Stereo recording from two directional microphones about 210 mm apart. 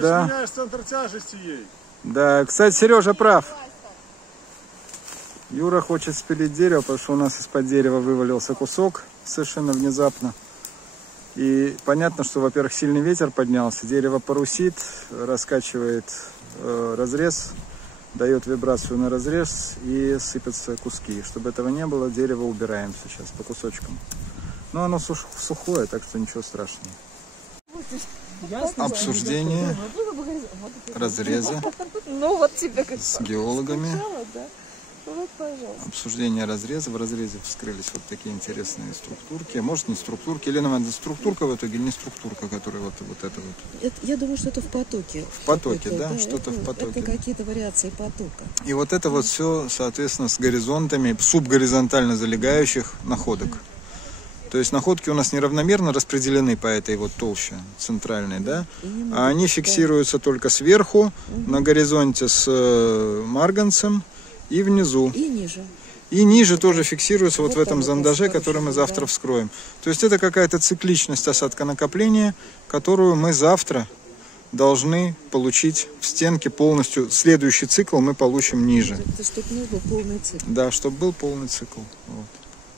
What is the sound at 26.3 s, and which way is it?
Speech, 15° right (ahead or behind).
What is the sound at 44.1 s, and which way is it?
Speech, 45° right (ahead or behind).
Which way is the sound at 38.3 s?
10° left (ahead or behind).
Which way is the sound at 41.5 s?
10° left (ahead or behind).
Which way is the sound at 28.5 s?
5° left (ahead or behind).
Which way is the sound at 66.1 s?
5° left (ahead or behind).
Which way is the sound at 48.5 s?
5° left (ahead or behind).